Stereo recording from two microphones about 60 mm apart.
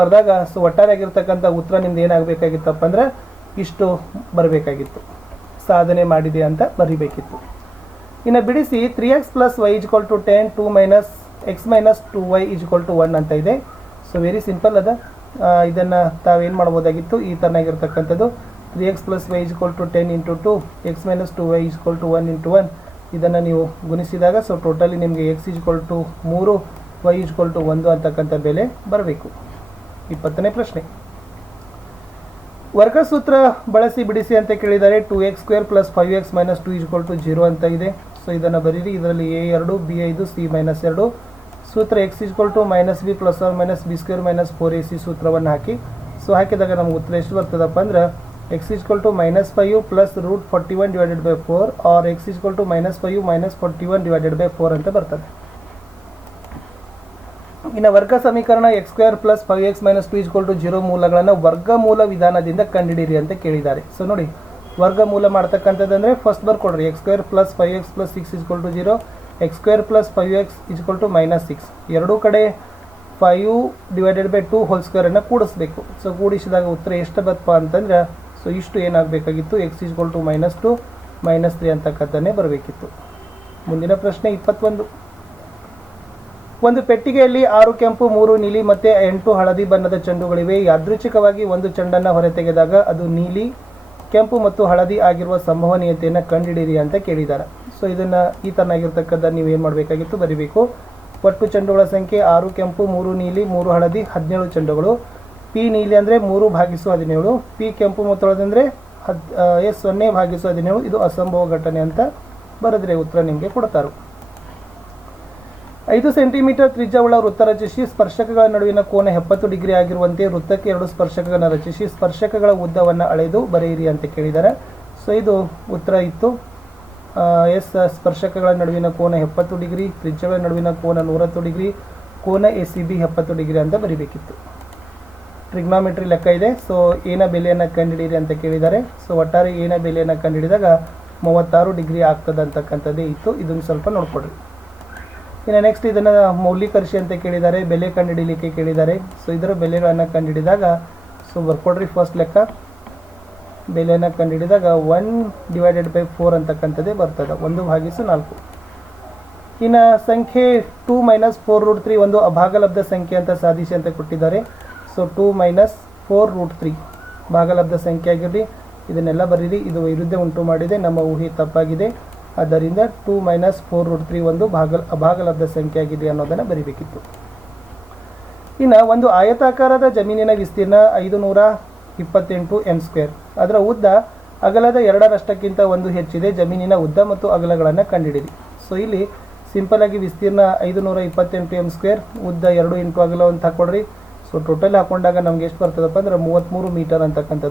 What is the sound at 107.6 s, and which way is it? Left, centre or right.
Speech, centre.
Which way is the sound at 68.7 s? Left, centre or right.
Centre.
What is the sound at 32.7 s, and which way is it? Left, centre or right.
Speech, centre.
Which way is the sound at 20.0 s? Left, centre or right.
Centre.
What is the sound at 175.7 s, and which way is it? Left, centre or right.
Speech, centre.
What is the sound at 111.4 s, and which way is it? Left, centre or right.
Speech, centre.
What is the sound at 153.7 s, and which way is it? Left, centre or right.
Speech, centre.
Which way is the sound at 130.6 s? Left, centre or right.
Centre.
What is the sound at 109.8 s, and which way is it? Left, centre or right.
Speech, centre.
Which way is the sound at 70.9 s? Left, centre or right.
Centre.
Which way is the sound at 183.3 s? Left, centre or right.
Centre.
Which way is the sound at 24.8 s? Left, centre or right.
Centre.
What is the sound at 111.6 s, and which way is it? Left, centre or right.
Speech, centre.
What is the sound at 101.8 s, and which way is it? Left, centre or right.
Speech, centre.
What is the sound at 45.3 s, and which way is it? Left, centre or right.
Speech, centre.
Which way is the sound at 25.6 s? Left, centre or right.
Centre.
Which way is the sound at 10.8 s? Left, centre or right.
Centre.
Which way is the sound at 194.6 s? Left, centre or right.
Centre.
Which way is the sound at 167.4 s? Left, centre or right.
Centre.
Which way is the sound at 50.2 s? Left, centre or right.
Centre.